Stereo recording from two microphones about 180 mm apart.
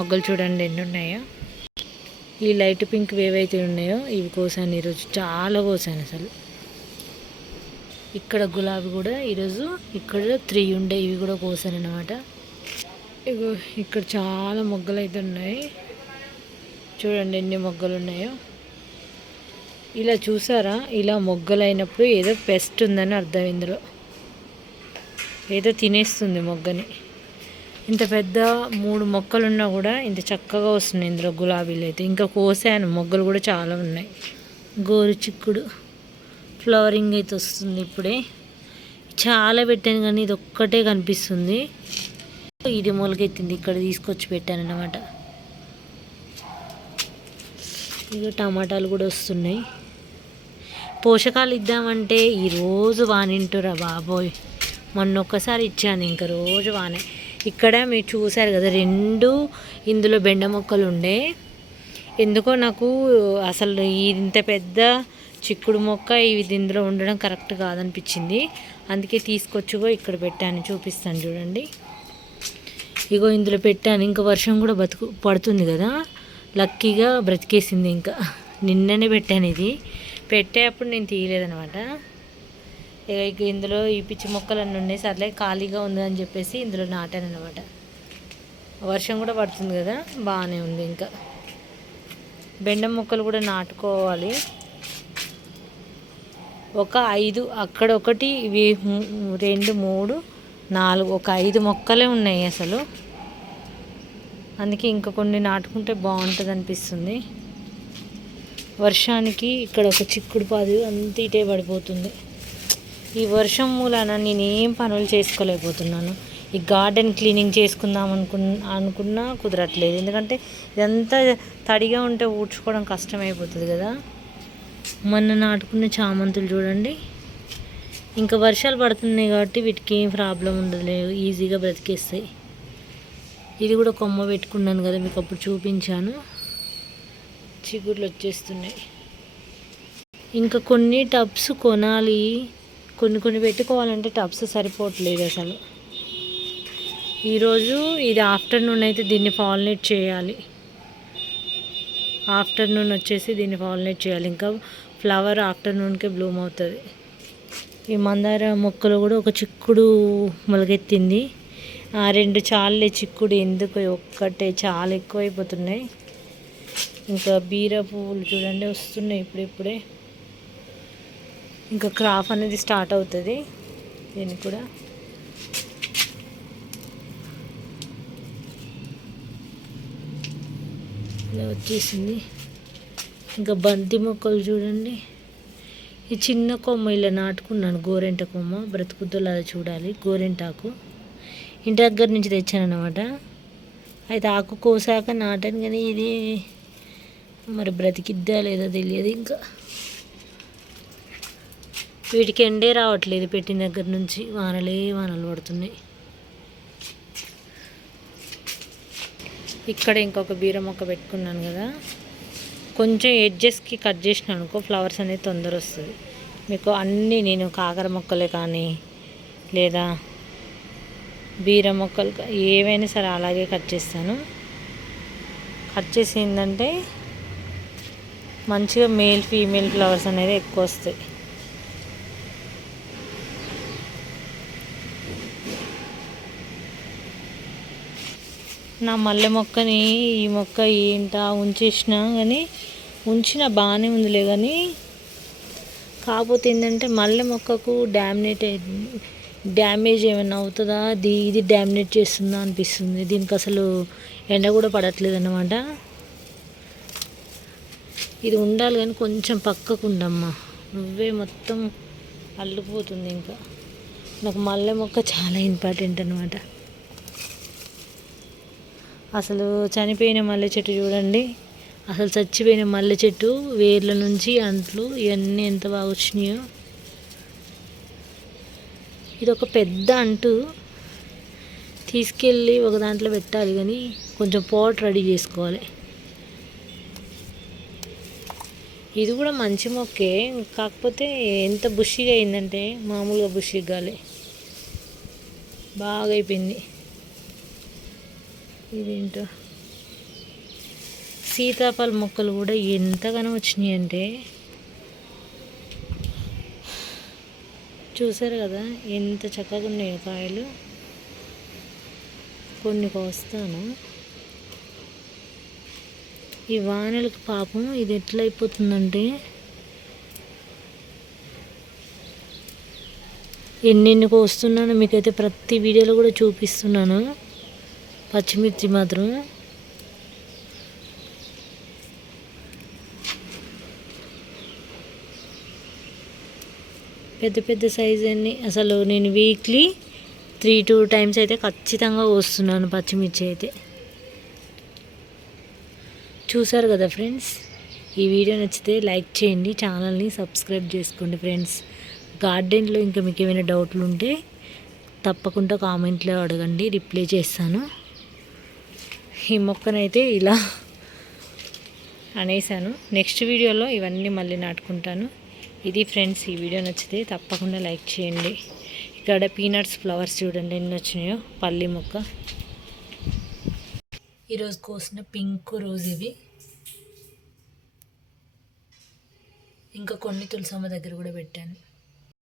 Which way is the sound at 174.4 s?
5° left (ahead or behind).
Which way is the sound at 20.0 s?
5° left (ahead or behind).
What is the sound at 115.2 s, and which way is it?
Speech, 5° right (ahead or behind).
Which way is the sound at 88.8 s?
Centre (ahead or behind).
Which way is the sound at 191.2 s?
Centre (ahead or behind).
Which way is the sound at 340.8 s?
15° left (ahead or behind).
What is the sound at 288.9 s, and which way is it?
Speech, 5° left (ahead or behind).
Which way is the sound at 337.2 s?
35° left (ahead or behind).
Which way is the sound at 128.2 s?
Centre (ahead or behind).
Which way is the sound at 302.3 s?
10° left (ahead or behind).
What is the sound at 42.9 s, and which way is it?
Speech, 20° right (ahead or behind).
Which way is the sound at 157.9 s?
5° left (ahead or behind).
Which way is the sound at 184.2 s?
10° right (ahead or behind).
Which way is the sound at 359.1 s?
15° left (ahead or behind).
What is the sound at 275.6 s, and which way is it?
Speech, 30° right (ahead or behind).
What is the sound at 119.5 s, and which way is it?
Speech, 10° left (ahead or behind).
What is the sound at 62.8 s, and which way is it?
Speech, 25° right (ahead or behind).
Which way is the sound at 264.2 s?
15° left (ahead or behind).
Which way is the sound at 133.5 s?
Centre (ahead or behind).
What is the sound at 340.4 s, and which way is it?
Speech, 30° left (ahead or behind).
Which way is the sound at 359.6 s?
15° left (ahead or behind).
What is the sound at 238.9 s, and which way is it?
Speech, 10° left (ahead or behind).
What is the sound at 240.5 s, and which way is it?
Speech, 20° left (ahead or behind).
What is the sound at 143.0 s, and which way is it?
Speech, 20° left (ahead or behind).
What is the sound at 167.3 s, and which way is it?
Speech, 5° left (ahead or behind).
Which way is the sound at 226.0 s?
15° left (ahead or behind).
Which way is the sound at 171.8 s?
10° left (ahead or behind).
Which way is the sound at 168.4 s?
10° right (ahead or behind).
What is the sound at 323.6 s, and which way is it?
Speech, 10° right (ahead or behind).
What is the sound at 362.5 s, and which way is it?
Speech, 5° right (ahead or behind).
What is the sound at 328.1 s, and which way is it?
Speech, 10° right (ahead or behind).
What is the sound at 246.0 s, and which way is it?
Speech, 20° left (ahead or behind).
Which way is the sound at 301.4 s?
30° left (ahead or behind).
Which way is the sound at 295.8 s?
5° left (ahead or behind).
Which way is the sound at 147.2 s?
5° left (ahead or behind).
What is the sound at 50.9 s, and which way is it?
Speech, centre (ahead or behind).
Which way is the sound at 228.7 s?
15° left (ahead or behind).